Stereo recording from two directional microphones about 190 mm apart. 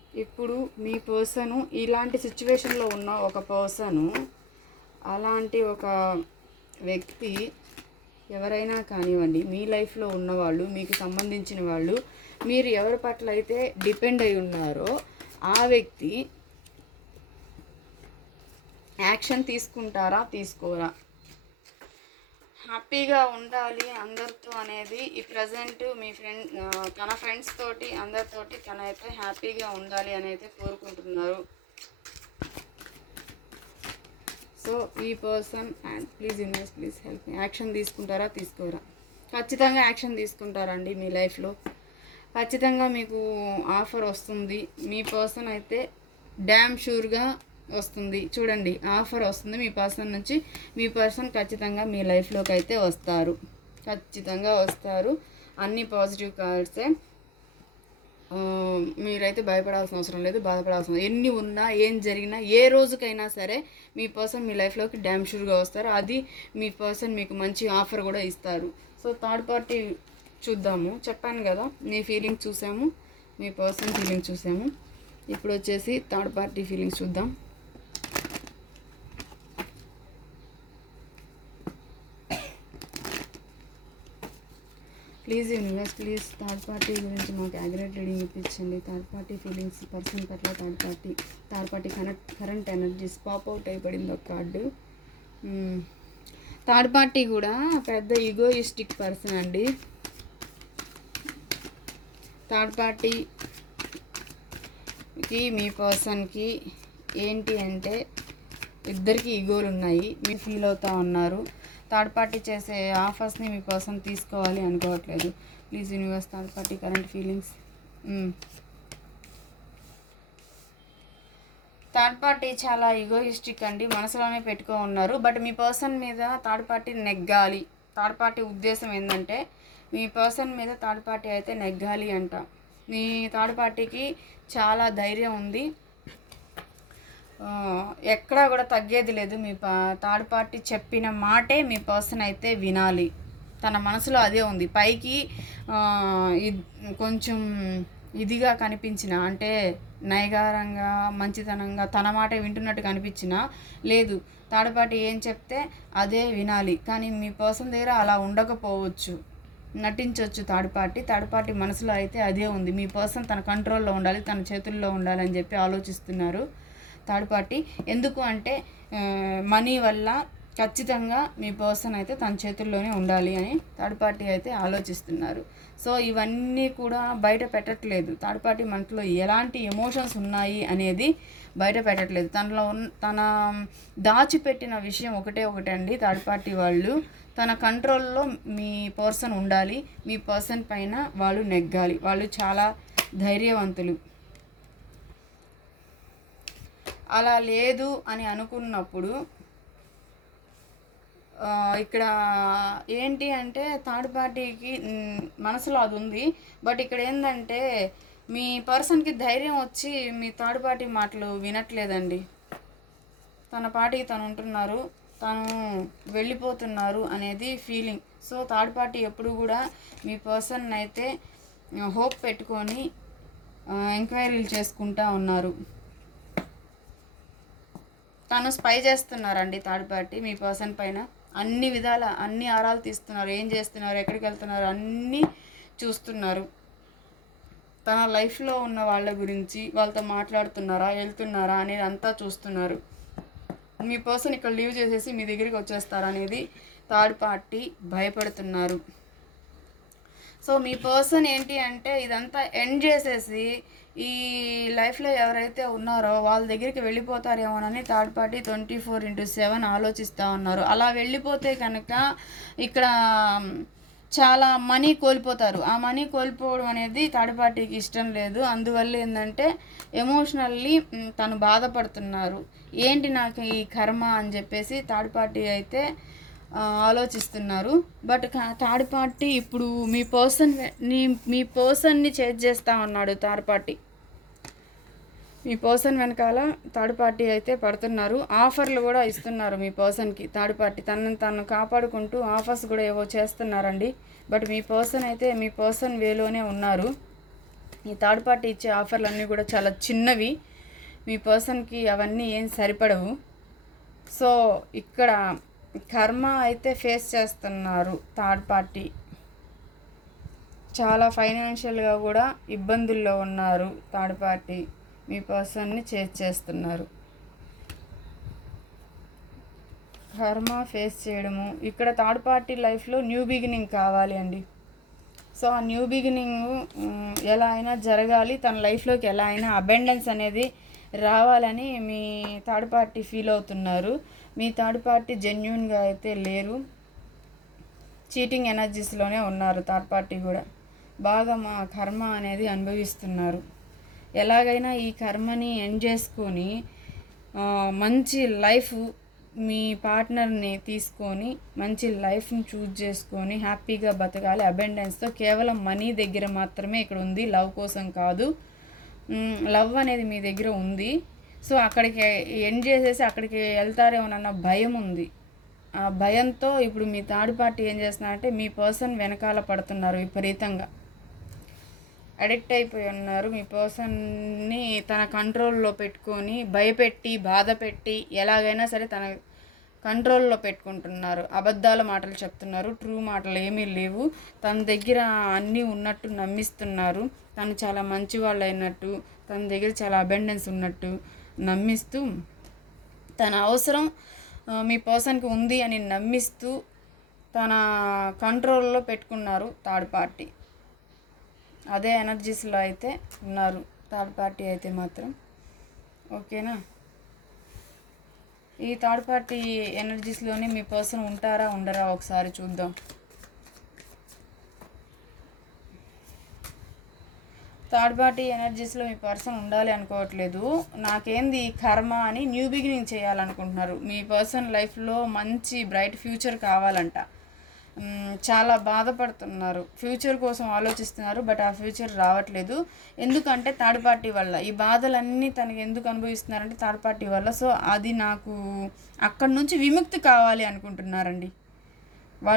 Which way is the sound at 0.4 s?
40° left (ahead or behind).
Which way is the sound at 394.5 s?
45° left (ahead or behind).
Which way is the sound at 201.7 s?
55° left (ahead or behind).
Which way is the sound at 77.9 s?
20° left (ahead or behind).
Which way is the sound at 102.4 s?
55° left (ahead or behind).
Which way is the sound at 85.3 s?
60° left (ahead or behind).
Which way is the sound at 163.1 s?
45° left (ahead or behind).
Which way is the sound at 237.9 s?
50° left (ahead or behind).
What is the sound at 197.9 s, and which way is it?
Speech, 50° left (ahead or behind).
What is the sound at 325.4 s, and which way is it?
A woman's voice, 35° left (ahead or behind).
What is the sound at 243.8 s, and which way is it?
Speech, 45° left (ahead or behind).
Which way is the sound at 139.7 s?
50° left (ahead or behind).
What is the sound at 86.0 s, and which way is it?
A woman's voice, 45° left (ahead or behind).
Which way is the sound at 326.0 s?
35° left (ahead or behind).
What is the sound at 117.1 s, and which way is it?
A woman's voice, 50° left (ahead or behind).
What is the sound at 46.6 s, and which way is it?
Speech, 60° left (ahead or behind).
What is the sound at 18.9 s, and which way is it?
Speech, 55° left (ahead or behind).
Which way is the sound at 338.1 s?
40° left (ahead or behind).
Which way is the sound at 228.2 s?
50° left (ahead or behind).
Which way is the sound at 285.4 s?
45° left (ahead or behind).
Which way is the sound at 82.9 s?
20° left (ahead or behind).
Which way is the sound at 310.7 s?
40° left (ahead or behind).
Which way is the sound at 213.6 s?
50° left (ahead or behind).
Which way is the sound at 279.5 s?
45° left (ahead or behind).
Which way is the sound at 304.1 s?
40° left (ahead or behind).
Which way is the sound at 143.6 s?
55° left (ahead or behind).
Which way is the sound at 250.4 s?
50° left (ahead or behind).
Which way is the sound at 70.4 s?
55° left (ahead or behind).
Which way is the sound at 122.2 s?
50° left (ahead or behind).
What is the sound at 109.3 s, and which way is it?
Speech, 60° left (ahead or behind).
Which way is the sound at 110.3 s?
50° left (ahead or behind).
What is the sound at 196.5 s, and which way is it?
Typewriter, 30° left (ahead or behind).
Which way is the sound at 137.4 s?
55° left (ahead or behind).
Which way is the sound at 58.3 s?
60° left (ahead or behind).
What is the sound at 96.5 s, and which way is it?
Speech, 55° left (ahead or behind).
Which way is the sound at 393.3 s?
40° left (ahead or behind).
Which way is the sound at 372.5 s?
45° left (ahead or behind).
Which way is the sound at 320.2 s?
40° left (ahead or behind).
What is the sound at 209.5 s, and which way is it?
A woman's voice, 50° left (ahead or behind).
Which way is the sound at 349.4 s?
50° left (ahead or behind).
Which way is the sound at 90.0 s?
30° left (ahead or behind).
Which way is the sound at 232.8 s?
45° left (ahead or behind).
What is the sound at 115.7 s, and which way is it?
Speech, 55° left (ahead or behind).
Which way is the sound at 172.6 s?
45° left (ahead or behind).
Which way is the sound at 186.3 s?
50° left (ahead or behind).